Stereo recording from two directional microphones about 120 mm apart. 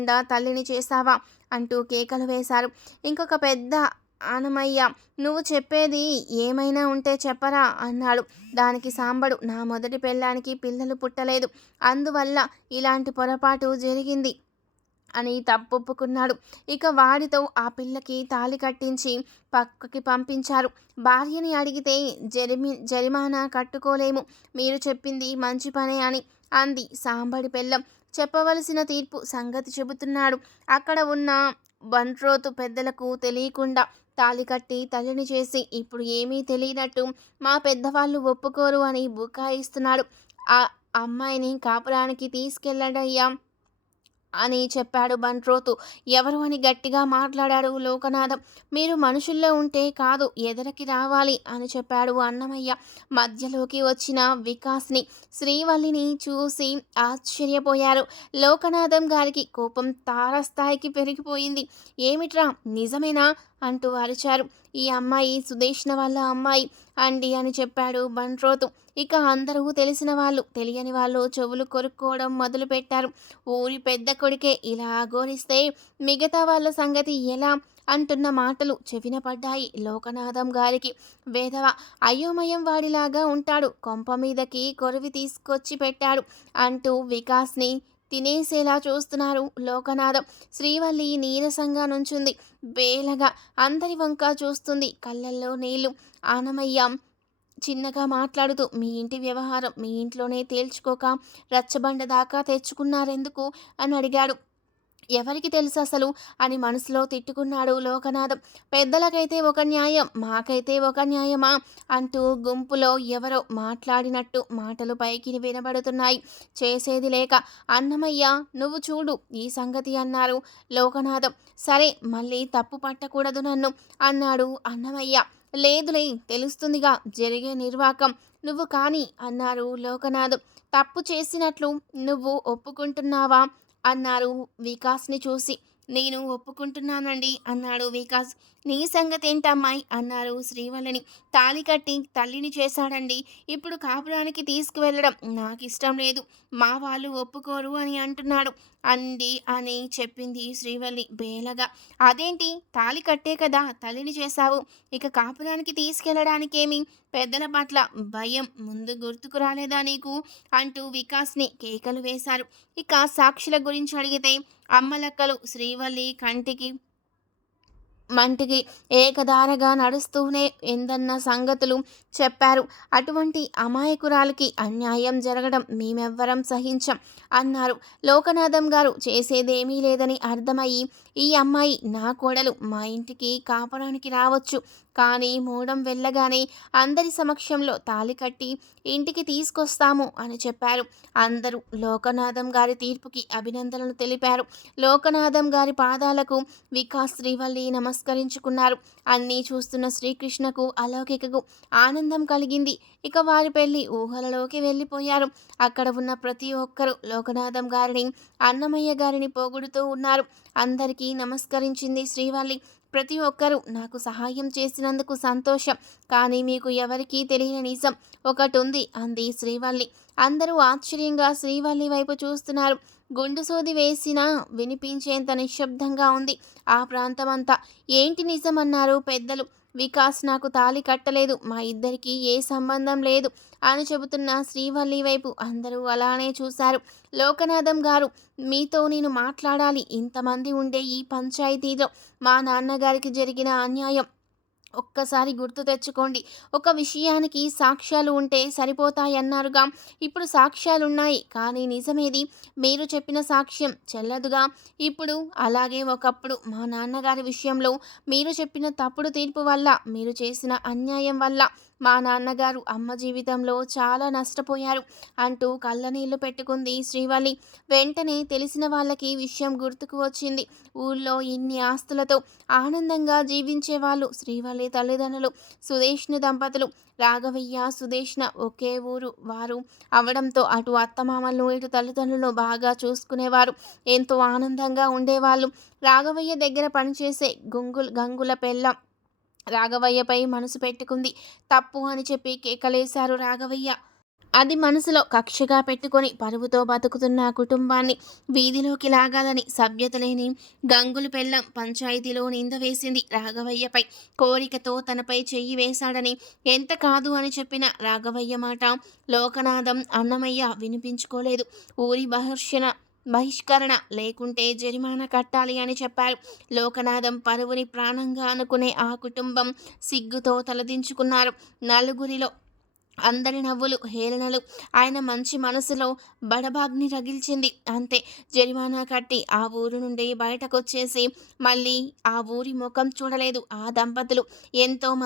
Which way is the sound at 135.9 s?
65° left (ahead or behind).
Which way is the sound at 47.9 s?
40° left (ahead or behind).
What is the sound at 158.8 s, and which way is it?
Speech, 70° left (ahead or behind).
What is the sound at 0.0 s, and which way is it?
A woman's voice, 30° left (ahead or behind).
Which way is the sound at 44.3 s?
40° left (ahead or behind).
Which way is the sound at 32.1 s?
30° left (ahead or behind).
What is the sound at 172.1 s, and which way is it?
A woman's voice, 25° left (ahead or behind).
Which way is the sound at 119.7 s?
40° left (ahead or behind).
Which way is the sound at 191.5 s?
45° left (ahead or behind).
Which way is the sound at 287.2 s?
35° left (ahead or behind).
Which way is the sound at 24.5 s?
25° left (ahead or behind).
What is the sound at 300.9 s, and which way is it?
A woman's voice, 90° left.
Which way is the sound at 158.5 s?
50° left (ahead or behind).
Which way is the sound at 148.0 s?
55° left (ahead or behind).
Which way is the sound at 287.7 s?
35° left (ahead or behind).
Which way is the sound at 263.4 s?
40° left (ahead or behind).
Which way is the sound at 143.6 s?
70° left (ahead or behind).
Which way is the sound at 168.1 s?
45° left (ahead or behind).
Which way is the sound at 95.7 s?
45° left (ahead or behind).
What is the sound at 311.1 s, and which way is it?
A woman's voice, 60° left (ahead or behind).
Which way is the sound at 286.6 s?
25° left (ahead or behind).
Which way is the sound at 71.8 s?
40° left (ahead or behind).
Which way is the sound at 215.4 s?
40° left (ahead or behind).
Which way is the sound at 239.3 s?
45° left (ahead or behind).